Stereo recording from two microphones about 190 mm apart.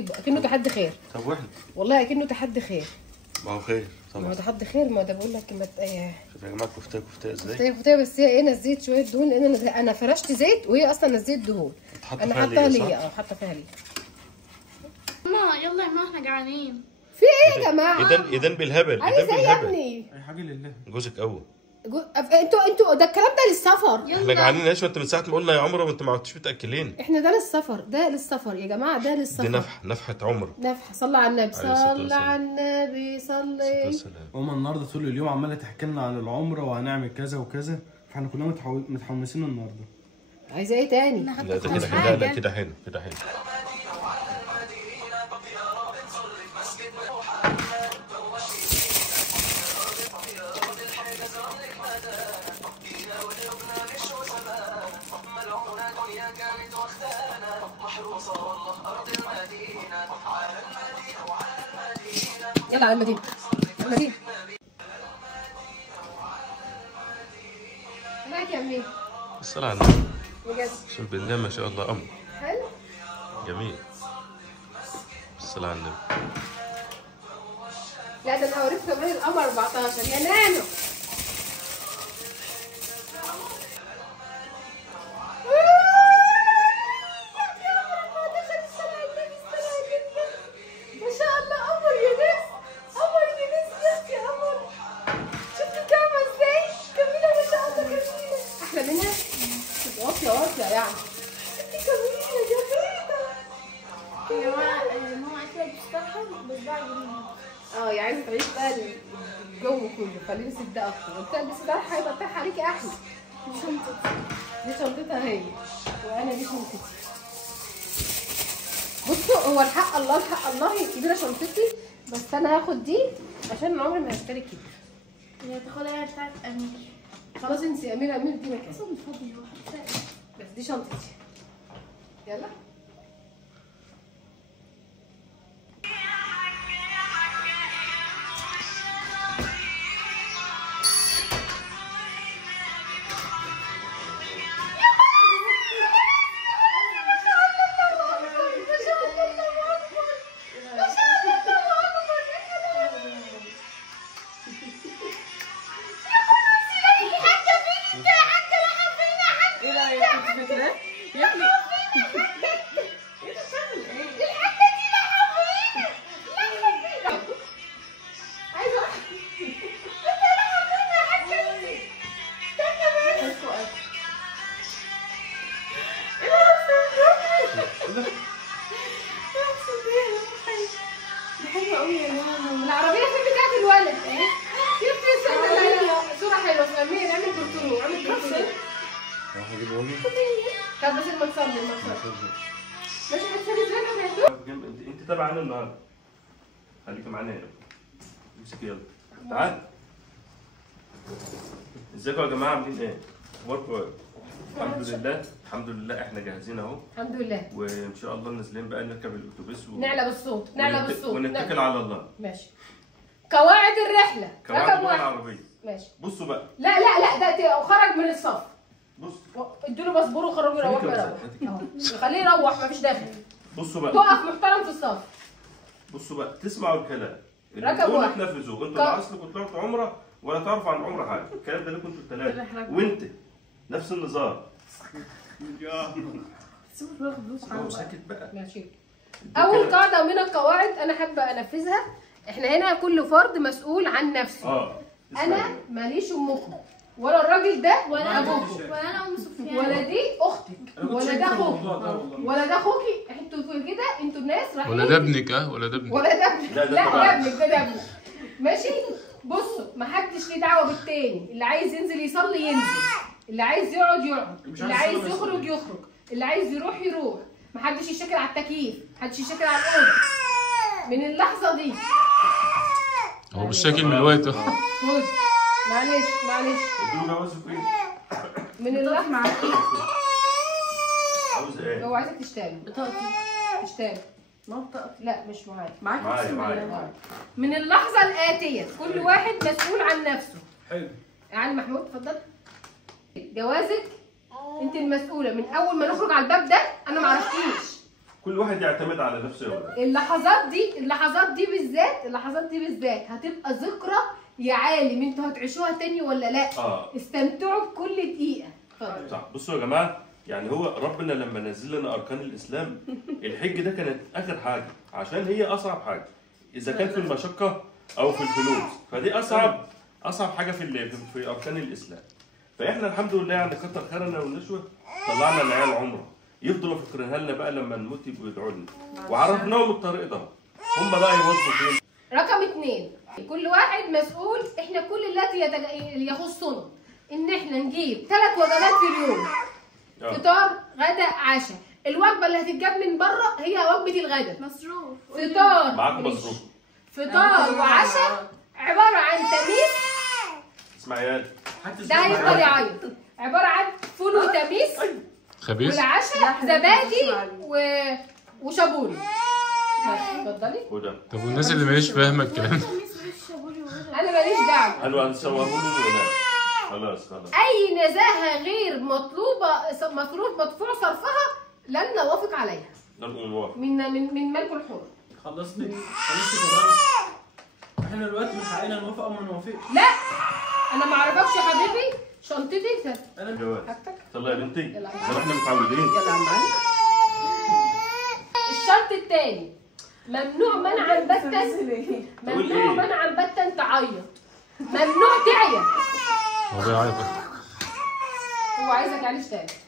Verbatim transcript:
اكنه تحدي خير. طب واحنا والله اكنه تحدي خير. ما هو خير طبعا. ما هو تحدي خير. ما ده بقول لك ما ايه. شوف يا جماعه كفتة كفتة ازاي؟ كفتة كفتة بس هي ايه نزيت شويه دهون لان انا انا فرشت زيت وهي اصلا نزيت دهون. انا حاطه ليه اه حاطه فيها ليه. ماما يلا يا ماما احنا جعانين. في ايه يا جماعه؟ اذا اذا بالهبل اذا بالهبل. اي حاجه لله. جوزك قوي. جو... انتوا انتوا ده الكلام ده للسفر. احنا جعانين يا انت من ساعه ما قلنا يا عمره وانت ما عدتش بتاكلين. احنا ده للسفر ده للسفر يا جماعه ده للسفر. دي نفحه نفحه عمر. نفحه صلى على النبي صلى على النبي صلي. ماما النهارده طول اليوم عماله تحكي لنا عن العمره وهنعمل كذا وكذا فاحنا كلنا متحو... متحمسين النهارده. عايزه ايه تاني؟ لا ده كده لا لا كده حلو كده حلو. يلا على المدينة المدينة معاك يا أمي. الصلاة على النبي. بجد اقسم بالله ما شاء الله أمر حلو جميل. الصلاة على النبي. لا ده أنا هوريك كمان القمر أربعتاشر يا نانو. يعني انت جميله جميله يا جماعه. ماما اكله بتسترحل بتباع جميله. اه يعني عايزه تعيش بقى الجو كله فلبست ده اكتر. قلت لها البسي ده هيبقى بتاعها عليكي احلى. دي شنطتي دي شنطتها هي وانا دي شنطتي. بصوا هو الحق الله الحق الله هي كبيره شنطتي بس انا هاخد دي عشان عمري ما هشتري كبير. هي تاخدها هي بتاعت امير. خلاص انسي امير امير دي مكان اصلا فاضيه واحده بس دي شنطتي. يلا العربية فين بتاعت الولد؟ كيف تستنى صورة حلوة فهمين اعمل كرتون اعمل كرتون. هجيب ولد؟ طب بس ما تصلي ما تصلي. ماشي هتسوي ازاي يا فندم؟ انت تابعة النهارده. خليكي معانا هنا. امسكي يلا. تعال. ازيكم يا جماعه عاملين ايه؟ اخباركم؟ الحمد لله الحمد لله احنا جاهزين اهو الحمد لله، وان شاء الله نازلين بقى نركب الاتوبيس و... نعلى بالصوت نعلى بالصوت ونتكل على الله. ماشي. قواعد الرحله قواعد اللغه العربيه. ماشي. بصوا بقى. لا لا لا ده خرج من الصف. بص ادوا له باسبور وخرجوا يروح يروح اهو خليه يروح مفيش داخل. بصوا بقى تقف محترم في الصف. بصوا بقى تسمعوا الكلام رقم واحد تنفذوه. انتوا لا اصلكم طلعتوا عمره ولا تعرفوا عن عمره حاجه، الكلام ده لكم انتوا الثلاثه وانت نفس النظام. هو ساكت بقى. ماشي. اول قاعده من القواعد انا حابه انفذها. احنا هنا كل فرد مسؤول عن نفسه. اه انا ماليش امكم ولا الراجل ده ولا ابوكم ولا انا ام سفيان ولا دي اختك ولا ده اخوك ولا ده اخوكي. انتوا كده انتوا ناس رايحين ولا ده ابنك اه ولا ده ابنك ولا ده ابنك لا ده ابنك ده ده ابنك. ماشي. بصوا محدش ليه دعوه بالتاني، اللي عايز ينزل يصلي ينزل، اللي عايز يقعد يقعد، اللي عايز يخرج يخرج، اللي عايز يروح يروح. محدش يشكل على التكييف، محدش يشكل على الاوضه من اللحظه دي. هو مش شاكل من الوقت اهو. معلش معلش من اللحظه. عاوز ايه؟ هو عايزك تشتغل بطاقتي تشتغل. ما بطاقتي لا مش معايا معايا معايا. من اللحظه الاتيه كل واحد مسؤول عن نفسه. حلو. علي محمود اتفضل. جوازك انت المسؤوله من اول ما نخرج على الباب ده. انا ما عرفتيش. كل واحد يعتمد على نفسه يا ولد. اللحظات دي اللحظات دي بالذات اللحظات دي بالذات هتبقى ذكرى يا عالم انتوا هتعيشوها تاني ولا لا؟ اه استمتعوا بكل دقيقه. اتفضل. صح. بصوا يا جماعه، يعني هو ربنا لما نزل لنا اركان الاسلام الحج ده كانت اخر حاجه عشان هي اصعب حاجه اذا كان في المشقه او في الفلوس، فدي اصعب اصعب حاجه في في اركان الاسلام. فاحنا الحمد لله يعني كتر خيرنا والنشوه طلعنا العيال عمره يفضلوا فاكرينها لنا بقى لما نموت يبقوا يدعوا لنا وعرفناهم الطريق ده هم بقى يوظفوا فين. رقم اثنين كل واحد مسؤول. احنا كل التي يخصنا ان احنا نجيب ثلاث وجبات في اليوم، فطار غدا عشاء. الوجبه اللي هتتجاب من بره هي وجبه الغدا مصروف. فطار معاك مصروف. فطار وعشاء عباره عن تميس. اسمع يا ده هيفضل يعيط. عباره عن فول وتميس خبيث والعشاء زبادي و... وشابوري. اتفضلي. طب والناس اللي ماليش فاهمه الكلام ده انا ماليش دعوه. قالوا هنصوروا لي خلاص خلاص. اي نزاهه غير مطلوبه مصروف مدفوع صرفها لن نوافق عليها. لن نوافق من من من ملك الحر. خلصتي خلصتي كده. احنا دلوقتي من حقنا نوافق او ما نوافقش. لا انا ما اعرفكش يا حبيبي. شنطتي انا جواز حاجتك. يلا يا بنتي زي ما احنا متعودين. يلا يا عم علي. الشرط الثاني ممنوع منعا باتا ممنوع منعا باتا تعيط. ممنوع تعيط. هو بيعيط هو عايزك عليه تاني.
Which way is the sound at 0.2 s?
55° left (ahead or behind).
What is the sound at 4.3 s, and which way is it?
A woman's voice, 55° left (ahead or behind).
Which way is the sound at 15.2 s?
55° left (ahead or behind).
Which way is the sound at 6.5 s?
Centre (ahead or behind).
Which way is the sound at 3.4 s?
Centre (ahead or behind).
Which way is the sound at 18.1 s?
Centre (ahead or behind).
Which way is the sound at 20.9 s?
Centre (ahead or behind).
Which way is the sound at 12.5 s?
55° left (ahead or behind).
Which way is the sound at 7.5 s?
55° left (ahead or behind).